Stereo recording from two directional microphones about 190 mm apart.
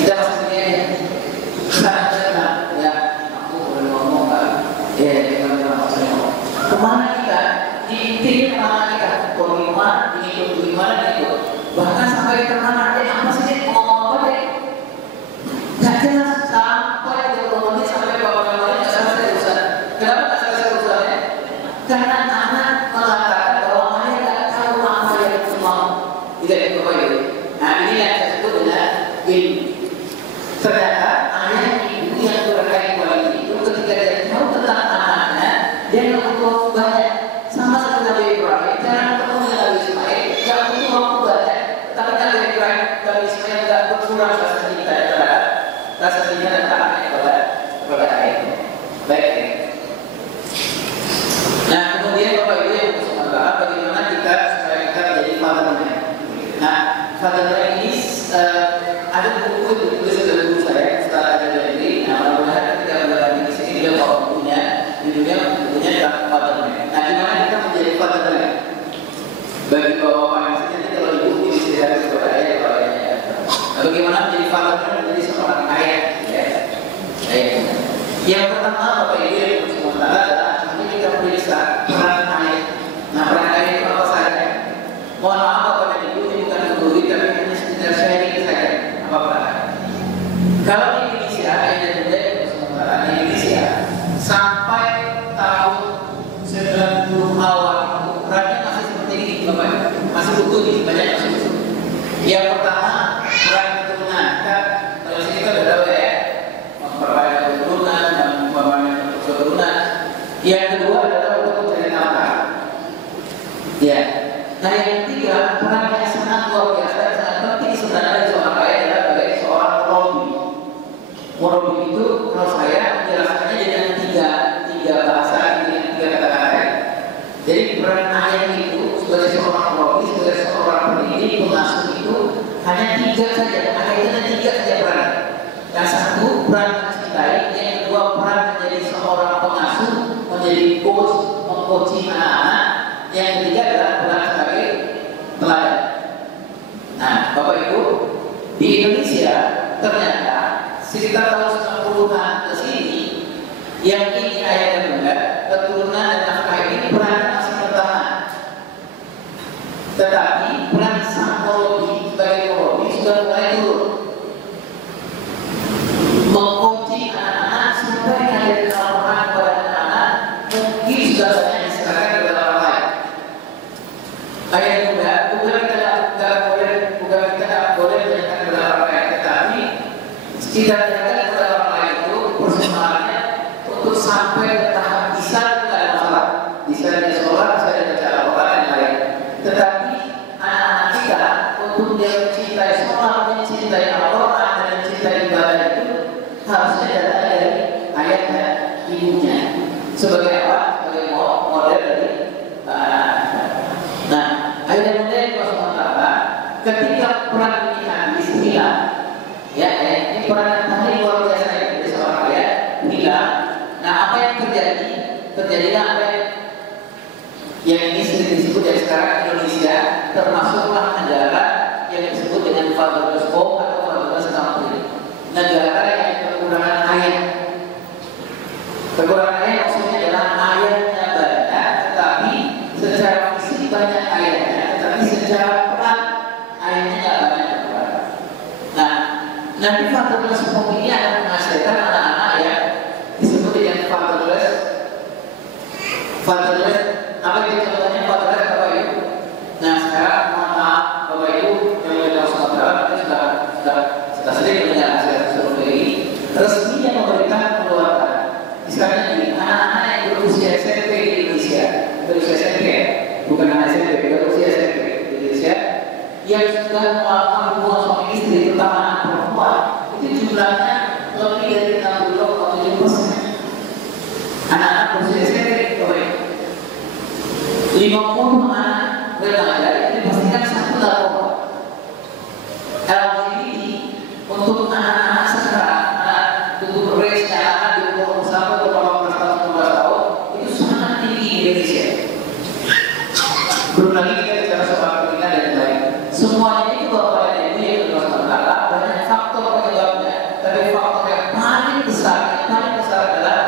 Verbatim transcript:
Jangan begini. Karena ya aku boleh ngomong kan. Eh, kalau ngomong kemana kita? Intinya kemana kita? Bagaimana itu? Bagaimana itu? Bahkan sampai kemana? Eh, apa sih? Ngomong apa deh? Gak jelas sampai dua puluh menit sampai berapa menit nggak selesai urusan. Kenapa nggak selesai urusannya? Karena anak mengatakan bahwa ayah nggak tahu apa yang mau. Tidak apa itu. Nah ini yang saya sebut dengan ilmu. Ternyata ayah ibu yang berkait wali itu ketika dia tahu tentang anaknya, dia nggak butuh banyak. Sama seperti Nabi Ibrahim, jangan ketemu dengan Nabi Ismail, nggak butuh waktu banyak. Tapi Nabi Ibrahim, Nabi Ismail nggak berkurang rasa cinta terhadap rasa cinta dan taatnya kepada kepada ayahnya. Baik. Nah kemudian Bapak Ibu yang bersemangat, bagaimana kita supaya kita menjadi fathernya. Nah fathernya ini uh, ada buku ditulis oleh guru saya, Ustaz Adel ini. Nah mudah-mudahan ketika belajar di sini dia bawa bukunya, judulnya bukunya tentang fathernya. Nah gimana kita menjadi fathernya? Bagi bapak-bapak yang sini kalau ibu istirahat kepada ayah kepada ayahnya. Nah, bagaimana menjadi fathernya menjadi seorang ayah? Ya, ayah. Yang pertama Bapak Ibu yang bersemangat adalah nanti kita periksa peran ayah. Nah peran ayah itu apa saja? Mohon maaf Bapak dan Ibu ini bukan guru tapi hanya sekedar sharing saja. Apa peran? Kalau di Indonesia ayah dan bunda yang bersemangat di Indonesia sampai tahun sembilan puluh awal perannya masih seperti ini Bapak Ibu. Masih utuh nih, banyak yang masih utuh. Yang pertama peran keturunan. Kita kalau sini kan udah tahu ya, memperbanyak keturunan dan memperbanyak keturunan. Yang kedua adalah untuk mencari nafkah. Ya. Nah yang ketiga peran yang sangat luar biasa, sangat penting sebenarnya seorang ayah adalah sebagai seorang murabi. Murabi itu kalau saya menjelaskannya dengan tiga tiga bahasa, dengan tiga kata-kata. Jadi peran ayah itu sebagai seorang murabi, sebagai seorang pendidik, pengasuh itu hanya tiga saja. Ayah itu hanya tiga saja peran. Yang satu peran mencintai, yang kedua peran menjadi seorang pengasuh, menjadi coach, mengcoaching anak-anak. Yang ketiga adalah peran sebagai teladan. Nah, Bapak Ibu, di Indonesia ternyata sekitar tahun sembilan puluhan ke sini, yang ini ayah dan bunda, keturunan dan nafkah ini peran masih bertahan. Tetapi peran psikologi sebagai psikologis sudah mulai turun, mengcoaching anak-anak supaya ngajarin Al-Quran kepada anak-anak mungkin sudah banyak diserahkan kepada orang lain. Ayat juga bukan kita tidak boleh bukan kita tidak boleh menyampaikan kepada orang lain, tetapi kita menyampaikan kepada orang lain itu persoalannya untuk sampai ke tahap bisa tidak ada masalah, bisa dia sholat, bisa dia baca Al-Quran dan lain. Tetapi anak-anak kita untuk dia mencintai sholat, mencintai Al-Quran dan mencintai ibadah itu harusnya datang dari ayat dan ibunya. Sebagai apa? Sebagai model dari anak-anak. Nah, ayat dan model itu sementara ketika peran ini habis hilang, ya, ini peran yang luar biasa dari seorang ayat hilang. Nah, apa yang terjadi? Terjadilah apa yang ini sering disebut dari sekarang Indonesia termasuklah negara yang disebut dengan fatherless home atau fatherless country, negara yang kekurangan ayat. Kekurangan ayat maksudnya adalah ayatnya banyak, tetapi secara fisik banyak ayatnya, tetapi secara peran ayatnya tidak banyak kekurangan. Nah, nanti fatherless home ini akan menghasilkan anak-anak yang disebut dengan fatherless fatherless apa itu contohnya fatherless Bapak Ibu? Nah, sekarang mohon maaf Bapak Ibu yang boleh tahu saudara, kita sudah sudah sudah sering mendengar hasil survei ini. Resmi yang memberikan mengeluarkan misalnya ini anak-anak yang berusia S M P di Indonesia, berusia S M P bukan anak S M P, berusia S M P di Indonesia yang sudah melakukan hubungan suami istri terutama anak perempuan itu jumlahnya lebih dari enam puluh atau tujuh persen. Anak-anak berusia S M P lima puluh anak remaja itu dipastikan satu narkoba. L G B T untuk anak-anak sekarang, anak untuk race anak di umur sampai delapan belas tahun, sembilan belas tahun itu sangat tinggi di Indonesia. Belum lagi kita bicara soal pernikahan dan lain. Semuanya itu Bapak dan Ibu yang berdoa sementara banyak faktor penyebabnya, tapi faktor yang paling besar, yang paling besar adalah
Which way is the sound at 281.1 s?
25° right (ahead or behind).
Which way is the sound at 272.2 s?
30° right (ahead or behind).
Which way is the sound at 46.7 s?
10° right (ahead or behind).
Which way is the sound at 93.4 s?
5° right (ahead or behind).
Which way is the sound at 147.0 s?
10° right (ahead or behind).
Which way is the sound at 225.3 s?
10° right (ahead or behind).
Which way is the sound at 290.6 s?
10° right (ahead or behind).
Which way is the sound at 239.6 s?
10° right (ahead or behind).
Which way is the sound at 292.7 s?
10° right (ahead or behind).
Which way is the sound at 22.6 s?
10° right (ahead or behind).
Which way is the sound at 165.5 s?
10° right (ahead or behind).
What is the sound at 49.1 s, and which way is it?
A man's voice, 10° right (ahead or behind).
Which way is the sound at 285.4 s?
10° right (ahead or behind).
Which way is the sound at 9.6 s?
10° right (ahead or behind).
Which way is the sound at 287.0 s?
10° right (ahead or behind).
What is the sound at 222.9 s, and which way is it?
Speech, 30° right (ahead or behind).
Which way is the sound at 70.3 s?
10° right (ahead or behind).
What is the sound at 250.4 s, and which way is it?
Chant, 10° right (ahead or behind).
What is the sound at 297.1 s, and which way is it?
Music, 10° right (ahead or behind).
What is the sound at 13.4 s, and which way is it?
Music, 10° right (ahead or behind).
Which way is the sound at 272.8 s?
25° right (ahead or behind).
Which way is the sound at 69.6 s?
10° right (ahead or behind).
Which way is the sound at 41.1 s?
30° right (ahead or behind).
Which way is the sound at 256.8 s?
10° right (ahead or behind).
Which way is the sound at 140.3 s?
10° right (ahead or behind).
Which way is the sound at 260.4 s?
10° right (ahead or behind).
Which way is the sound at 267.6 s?
35° right (ahead or behind).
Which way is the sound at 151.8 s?
25° right (ahead or behind).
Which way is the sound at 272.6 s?
10° right (ahead or behind).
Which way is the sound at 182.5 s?
10° right (ahead or behind).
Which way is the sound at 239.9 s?
20° right (ahead or behind).